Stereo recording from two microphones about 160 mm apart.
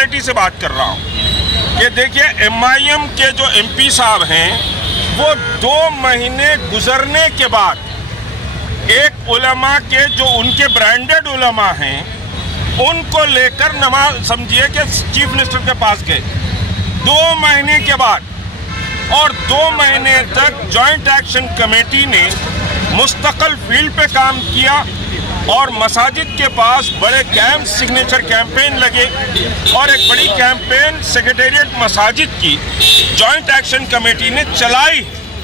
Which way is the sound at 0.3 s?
Centre (ahead or behind).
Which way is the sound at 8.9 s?
10° right (ahead or behind).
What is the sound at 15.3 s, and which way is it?
Speech, 20° right (ahead or behind).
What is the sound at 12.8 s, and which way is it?
Speech, 20° right (ahead or behind).